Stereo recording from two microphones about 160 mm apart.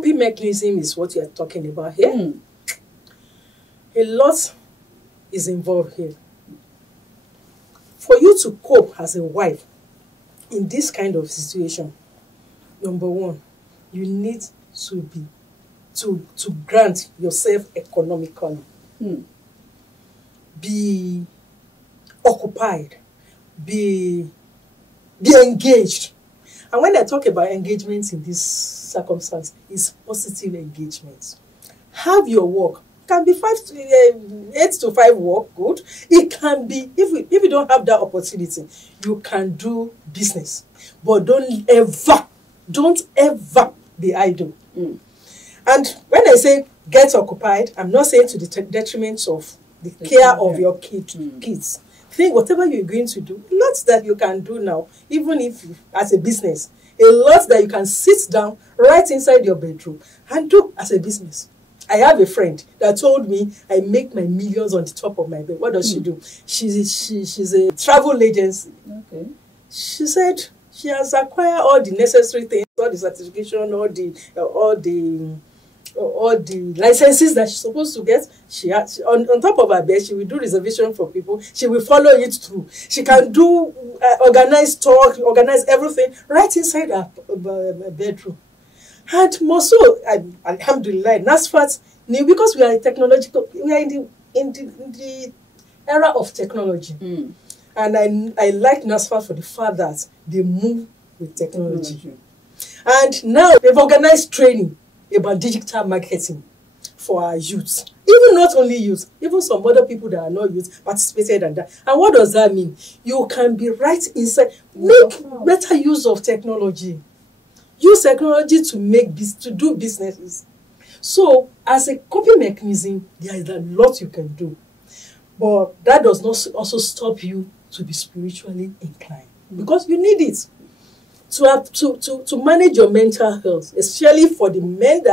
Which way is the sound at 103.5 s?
20° right (ahead or behind).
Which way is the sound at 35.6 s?
Centre (ahead or behind).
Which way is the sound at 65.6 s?
Centre (ahead or behind).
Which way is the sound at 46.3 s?
Centre (ahead or behind).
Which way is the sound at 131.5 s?
Centre (ahead or behind).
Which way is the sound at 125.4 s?
20° right (ahead or behind).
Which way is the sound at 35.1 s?
20° right (ahead or behind).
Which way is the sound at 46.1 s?
20° right (ahead or behind).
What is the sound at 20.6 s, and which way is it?
Speech, centre (ahead or behind).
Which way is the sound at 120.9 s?
Centre (ahead or behind).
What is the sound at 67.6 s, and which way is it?
Speech, centre (ahead or behind).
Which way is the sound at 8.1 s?
20° right (ahead or behind).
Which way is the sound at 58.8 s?
20° right (ahead or behind).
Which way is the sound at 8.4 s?
Centre (ahead or behind).